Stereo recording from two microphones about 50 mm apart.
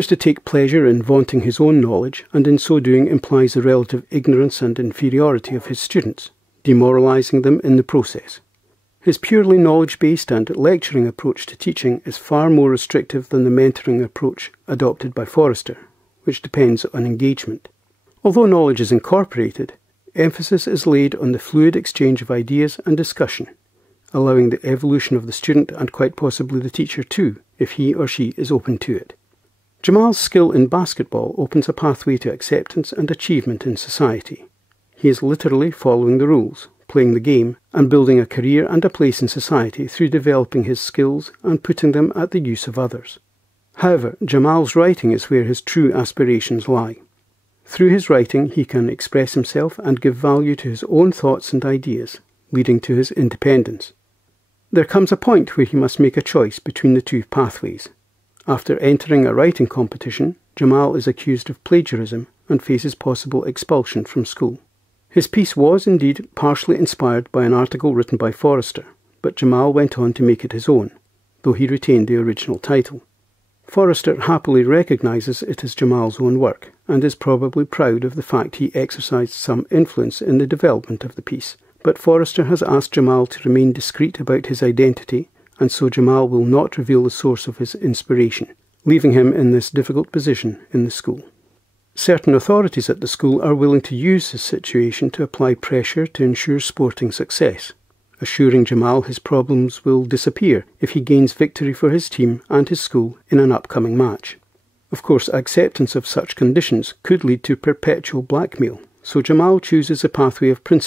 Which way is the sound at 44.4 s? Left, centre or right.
Left.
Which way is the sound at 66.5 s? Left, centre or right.
Left.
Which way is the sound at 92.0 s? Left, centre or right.
Left.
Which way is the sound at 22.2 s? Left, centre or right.
Left.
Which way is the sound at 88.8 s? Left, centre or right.
Left.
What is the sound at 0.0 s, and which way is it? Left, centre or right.
Speech, left.